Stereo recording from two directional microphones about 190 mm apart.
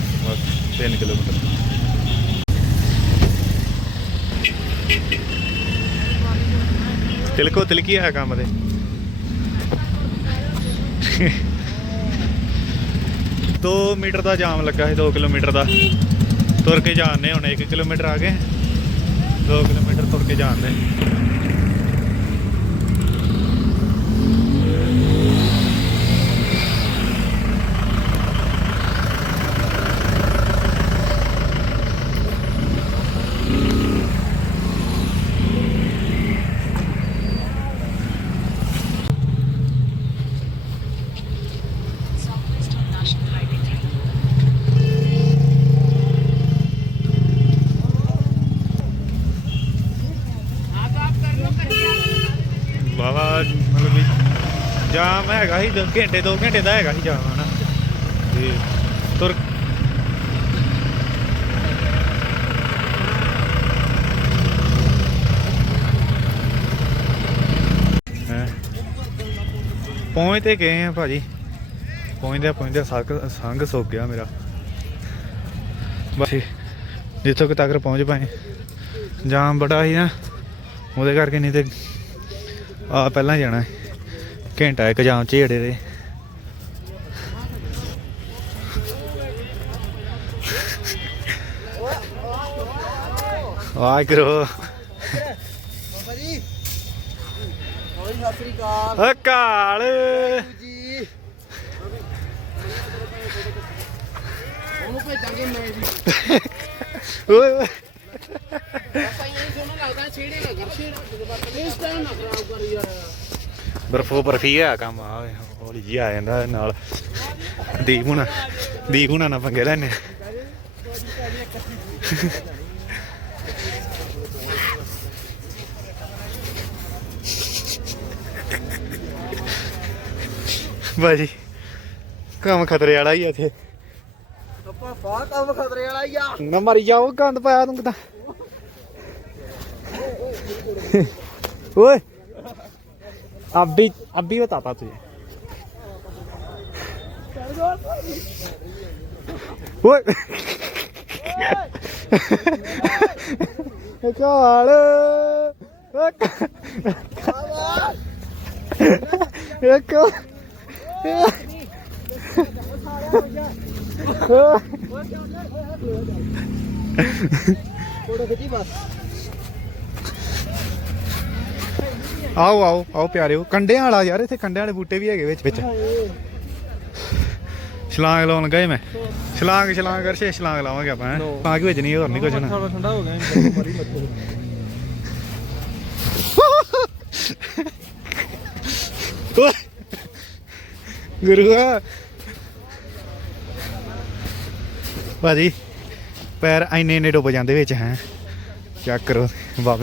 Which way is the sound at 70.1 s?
5° right (ahead or behind).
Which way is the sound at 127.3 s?
45° right (ahead or behind).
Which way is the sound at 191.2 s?
35° right (ahead or behind).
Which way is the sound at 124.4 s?
45° right (ahead or behind).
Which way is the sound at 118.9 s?
30° right (ahead or behind).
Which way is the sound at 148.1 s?
40° left (ahead or behind).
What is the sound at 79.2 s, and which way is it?
Speech, 15° right (ahead or behind).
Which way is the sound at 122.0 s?
5° right (ahead or behind).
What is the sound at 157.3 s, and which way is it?
Boat, 20° right (ahead or behind).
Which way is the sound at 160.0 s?
15° right (ahead or behind).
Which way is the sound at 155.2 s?
35° left (ahead or behind).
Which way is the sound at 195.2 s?
15° right (ahead or behind).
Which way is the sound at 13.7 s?
5° right (ahead or behind).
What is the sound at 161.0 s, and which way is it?
Speech, centre (ahead or behind).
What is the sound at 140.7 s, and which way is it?
Speech, 15° right (ahead or behind).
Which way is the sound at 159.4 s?
5° left (ahead or behind).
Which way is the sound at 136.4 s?
45° right (ahead or behind).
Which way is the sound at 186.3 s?
20° right (ahead or behind).